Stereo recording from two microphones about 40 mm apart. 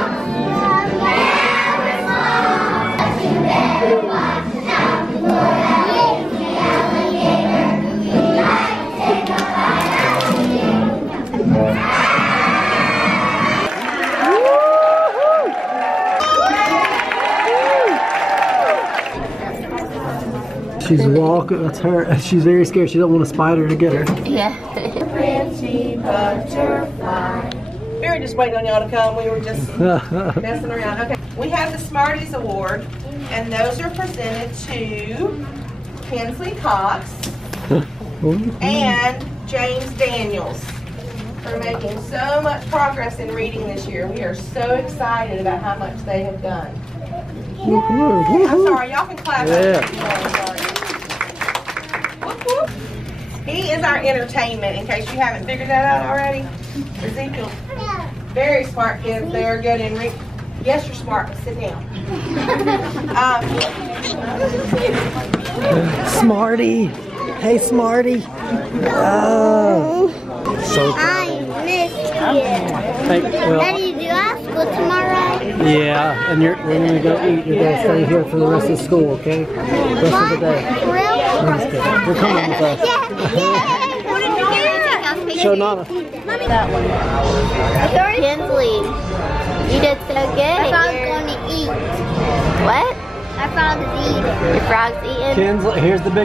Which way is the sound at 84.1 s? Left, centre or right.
Left.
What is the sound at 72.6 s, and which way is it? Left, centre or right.
A woman's voice, centre.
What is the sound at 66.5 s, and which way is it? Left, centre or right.
Speech, right.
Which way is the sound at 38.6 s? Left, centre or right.
Centre.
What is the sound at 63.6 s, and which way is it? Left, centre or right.
Speech, left.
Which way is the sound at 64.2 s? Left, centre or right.
Centre.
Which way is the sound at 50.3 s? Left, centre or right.
Right.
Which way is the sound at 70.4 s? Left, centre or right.
Centre.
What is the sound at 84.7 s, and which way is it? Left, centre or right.
Children playing, centre.